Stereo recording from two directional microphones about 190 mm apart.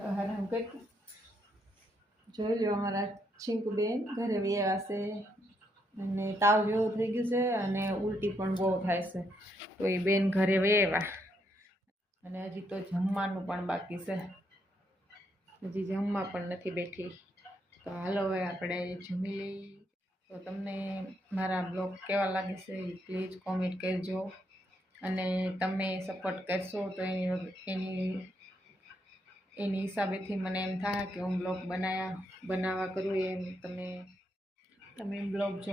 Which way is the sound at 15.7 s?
10° right (ahead or behind).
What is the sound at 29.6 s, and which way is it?
Speech, 10° right (ahead or behind).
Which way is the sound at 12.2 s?
10° right (ahead or behind).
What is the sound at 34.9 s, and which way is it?
Speech, centre (ahead or behind).